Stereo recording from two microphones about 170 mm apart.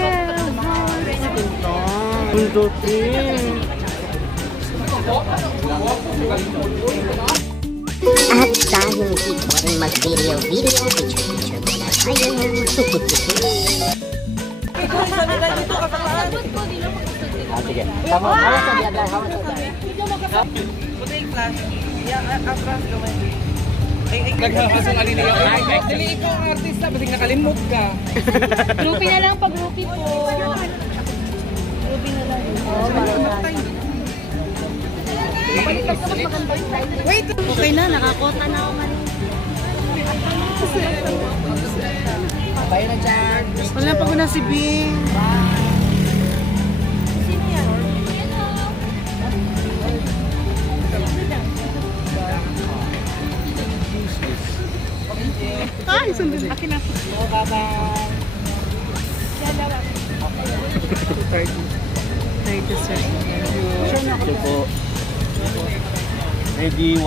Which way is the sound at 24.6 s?
55° left (ahead or behind).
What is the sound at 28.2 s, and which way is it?
Speech, 5° left (ahead or behind).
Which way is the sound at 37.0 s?
70° left (ahead or behind).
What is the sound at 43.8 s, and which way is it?
Speech, 5° right (ahead or behind).